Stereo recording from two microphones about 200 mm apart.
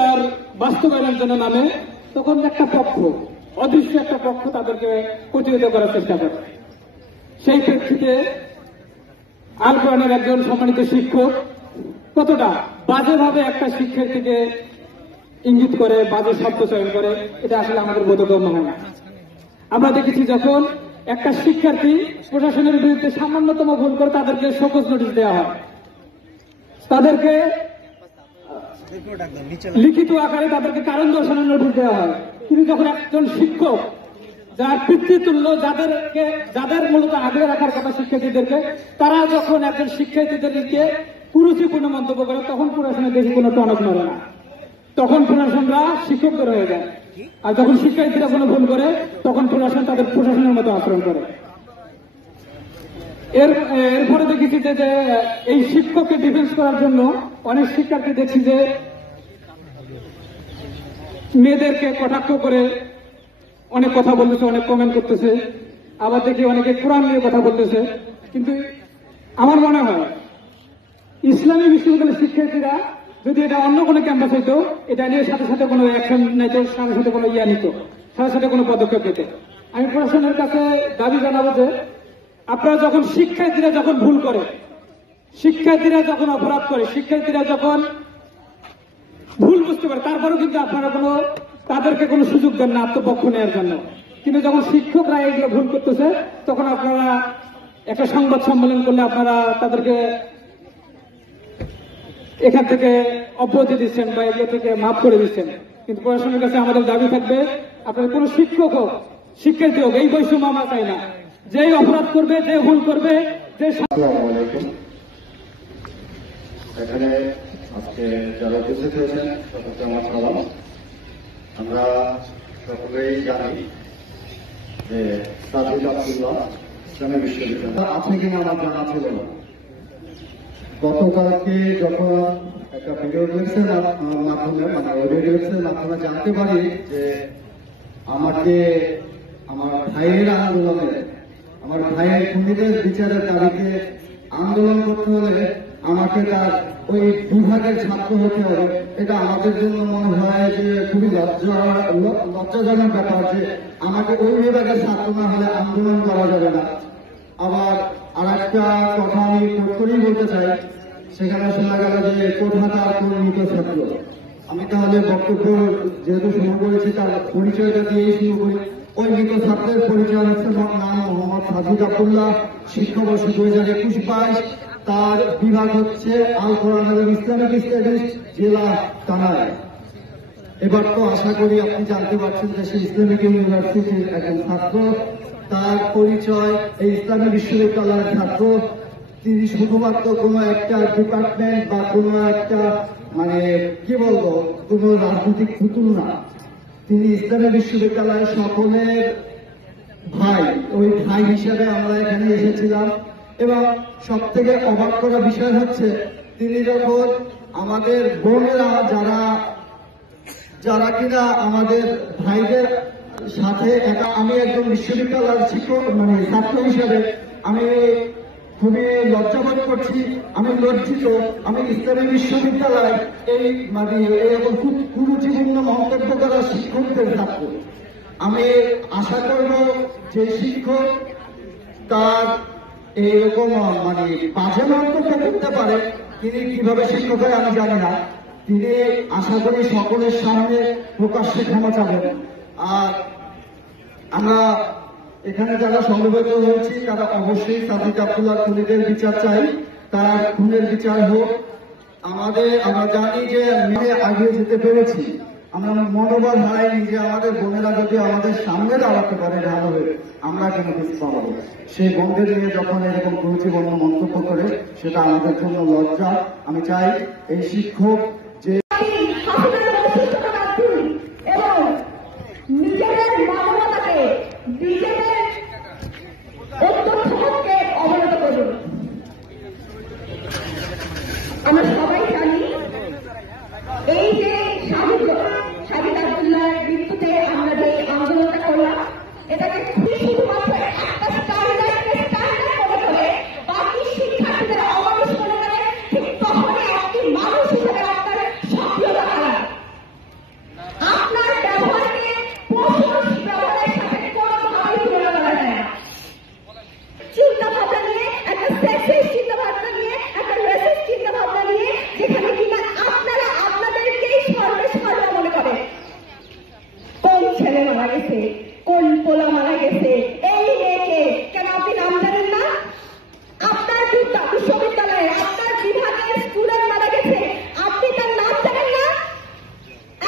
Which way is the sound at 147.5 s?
55° right (ahead or behind).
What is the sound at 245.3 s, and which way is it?
A man's voice, 55° right (ahead or behind).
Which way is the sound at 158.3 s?
55° right (ahead or behind).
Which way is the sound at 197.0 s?
60° right (ahead or behind).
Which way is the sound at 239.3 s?
55° right (ahead or behind).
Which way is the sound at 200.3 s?
60° right (ahead or behind).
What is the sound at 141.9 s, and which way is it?
A man's voice, 55° right (ahead or behind).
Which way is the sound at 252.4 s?
65° right (ahead or behind).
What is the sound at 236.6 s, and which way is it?
A man's voice, 55° right (ahead or behind).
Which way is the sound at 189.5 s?
60° right (ahead or behind).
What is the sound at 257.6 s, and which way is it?
Speech, 50° right (ahead or behind).